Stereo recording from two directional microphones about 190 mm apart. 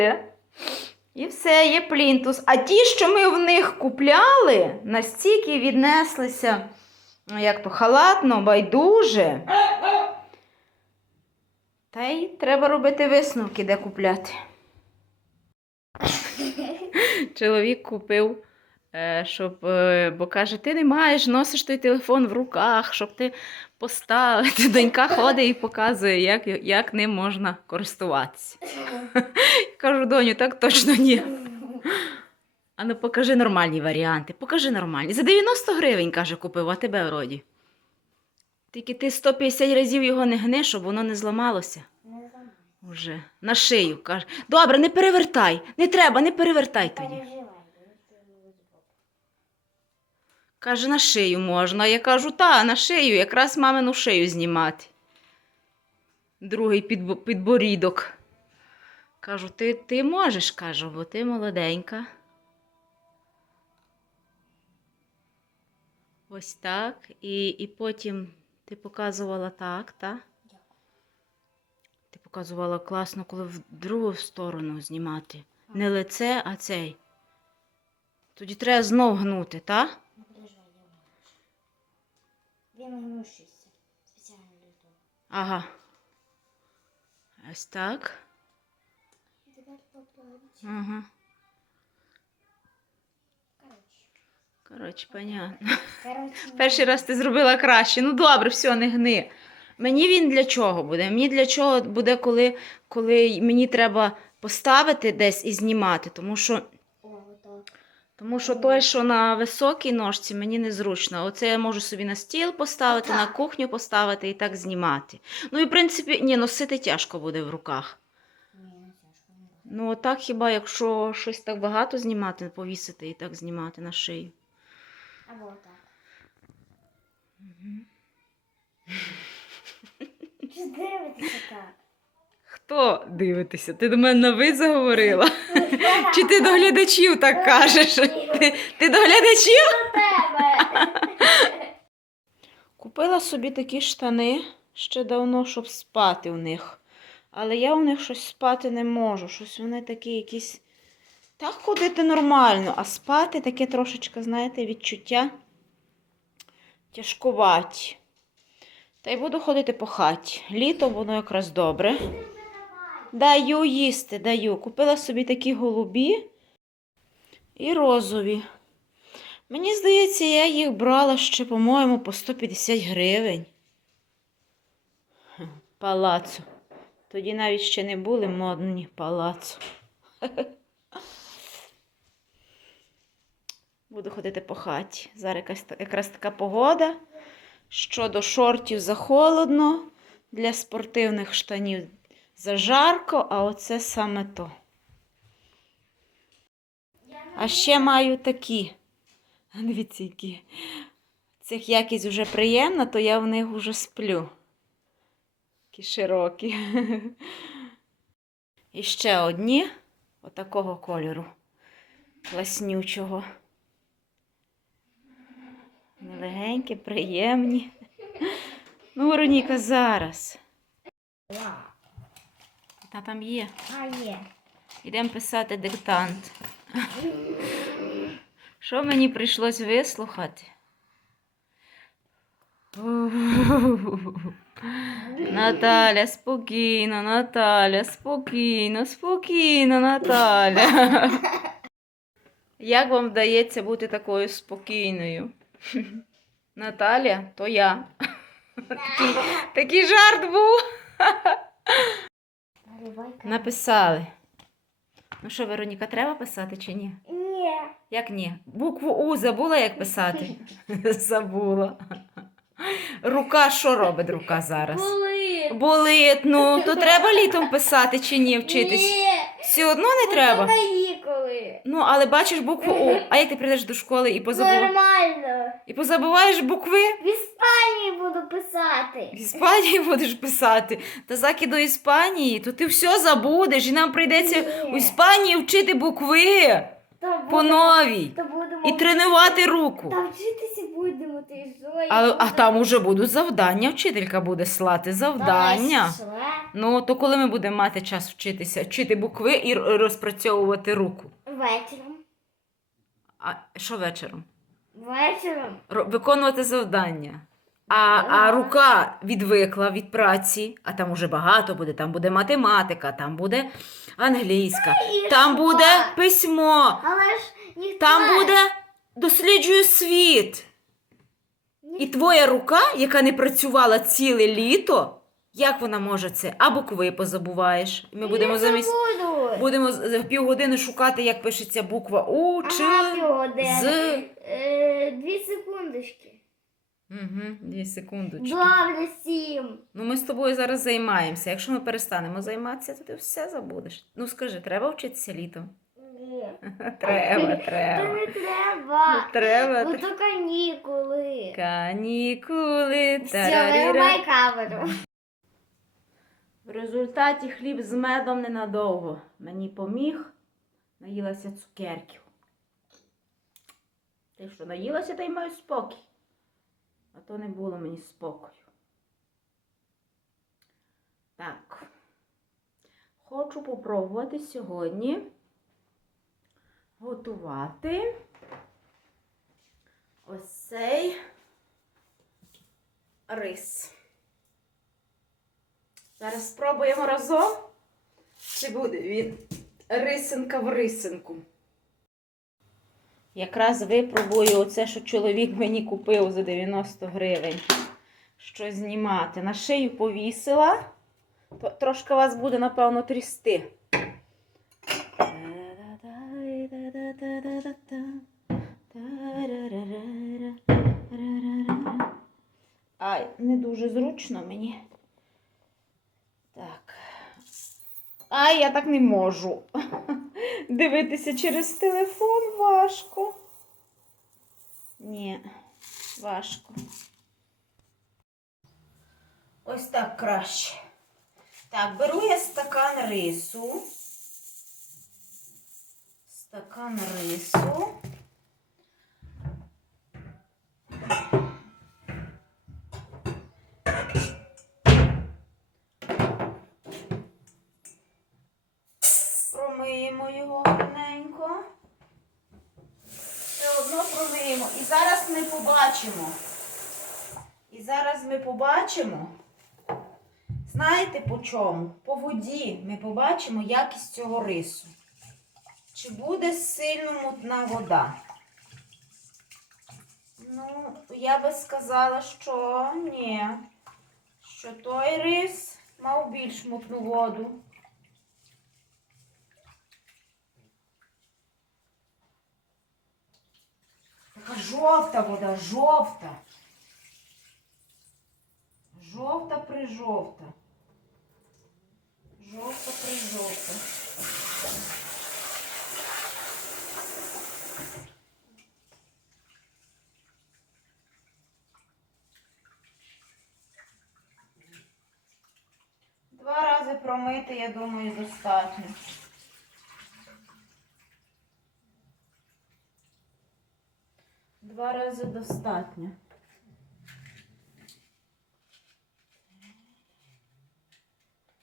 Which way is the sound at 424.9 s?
5° left (ahead or behind).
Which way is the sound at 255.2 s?
Centre (ahead or behind).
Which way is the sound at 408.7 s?
5° left (ahead or behind).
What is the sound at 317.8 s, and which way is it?
Speech, 5° left (ahead or behind).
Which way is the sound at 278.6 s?
15° right (ahead or behind).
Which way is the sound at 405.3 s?
Centre (ahead or behind).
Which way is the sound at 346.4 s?
5° left (ahead or behind).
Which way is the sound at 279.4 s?
Centre (ahead or behind).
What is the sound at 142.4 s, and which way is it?
Speech, centre (ahead or behind).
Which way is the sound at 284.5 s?
Centre (ahead or behind).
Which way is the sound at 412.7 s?
10° left (ahead or behind).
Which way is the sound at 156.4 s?
5° left (ahead or behind).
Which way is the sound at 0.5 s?
5° right (ahead or behind).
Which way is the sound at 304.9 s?
15° right (ahead or behind).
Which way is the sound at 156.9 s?
10° left (ahead or behind).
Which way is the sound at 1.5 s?
Centre (ahead or behind).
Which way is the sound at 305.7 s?
5° left (ahead or behind).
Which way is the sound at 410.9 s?
5° left (ahead or behind).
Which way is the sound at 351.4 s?
5° left (ahead or behind).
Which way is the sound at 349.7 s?
20° right (ahead or behind).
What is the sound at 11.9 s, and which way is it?
Speech, centre (ahead or behind).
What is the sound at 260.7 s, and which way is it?
A woman's voice, 5° left (ahead or behind).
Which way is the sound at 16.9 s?
5° left (ahead or behind).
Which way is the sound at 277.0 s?
15° right (ahead or behind).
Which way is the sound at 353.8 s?
15° right (ahead or behind).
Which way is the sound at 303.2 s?
5° left (ahead or behind).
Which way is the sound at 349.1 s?
5° left (ahead or behind).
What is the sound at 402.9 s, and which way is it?
A woman's voice, centre (ahead or behind).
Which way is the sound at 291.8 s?
Centre (ahead or behind).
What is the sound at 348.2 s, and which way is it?
Speech, 20° right (ahead or behind).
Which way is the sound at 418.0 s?
5° left (ahead or behind).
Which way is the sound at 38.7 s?
5° right (ahead or behind).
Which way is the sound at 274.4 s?
15° right (ahead or behind).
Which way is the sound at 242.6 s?
5° right (ahead or behind).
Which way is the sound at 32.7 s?
Centre (ahead or behind).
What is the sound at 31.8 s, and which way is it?
Gasp, centre (ahead or behind).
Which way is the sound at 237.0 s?
10° right (ahead or behind).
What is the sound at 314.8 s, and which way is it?
A child's voice, 15° right (ahead or behind).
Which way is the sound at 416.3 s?
5° left (ahead or behind).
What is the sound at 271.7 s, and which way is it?
A woman's voice, 5° left (ahead or behind).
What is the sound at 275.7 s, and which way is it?
A woman's voice, 5° left (ahead or behind).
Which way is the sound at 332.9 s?
15° right (ahead or behind).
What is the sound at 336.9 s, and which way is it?
Speech, 5° left (ahead or behind).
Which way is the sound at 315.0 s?
5° left (ahead or behind).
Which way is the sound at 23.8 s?
Centre (ahead or behind).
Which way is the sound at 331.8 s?
5° left (ahead or behind).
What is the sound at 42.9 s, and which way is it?
A woman's voice, centre (ahead or behind).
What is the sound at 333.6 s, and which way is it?
Speech, 5° left (ahead or behind).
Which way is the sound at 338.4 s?
15° right (ahead or behind).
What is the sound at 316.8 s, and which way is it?
A child's voice, 15° right (ahead or behind).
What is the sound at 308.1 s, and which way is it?
Speech, 5° left (ahead or behind).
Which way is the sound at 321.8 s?
5° left (ahead or behind).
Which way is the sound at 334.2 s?
15° right (ahead or behind).